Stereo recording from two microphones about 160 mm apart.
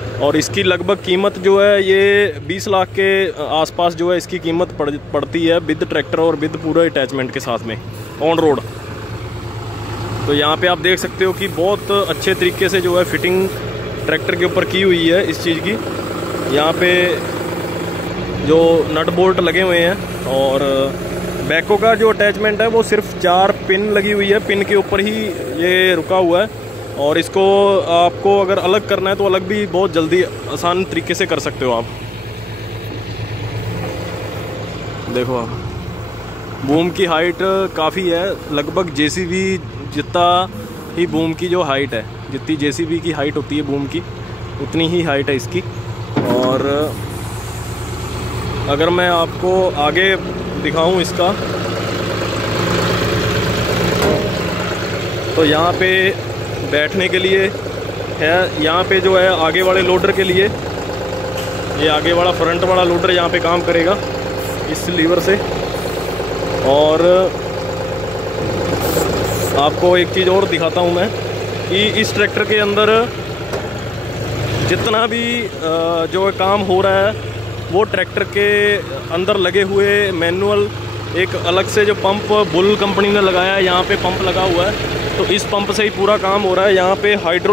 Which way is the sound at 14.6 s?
Centre (ahead or behind).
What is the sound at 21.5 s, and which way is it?
Speech, 10° right (ahead or behind).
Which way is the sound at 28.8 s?
10° left (ahead or behind).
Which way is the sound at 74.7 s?
15° left (ahead or behind).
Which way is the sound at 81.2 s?
Centre (ahead or behind).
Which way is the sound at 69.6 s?
5° right (ahead or behind).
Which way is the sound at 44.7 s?
10° right (ahead or behind).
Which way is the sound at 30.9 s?
5° left (ahead or behind).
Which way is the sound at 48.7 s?
10° right (ahead or behind).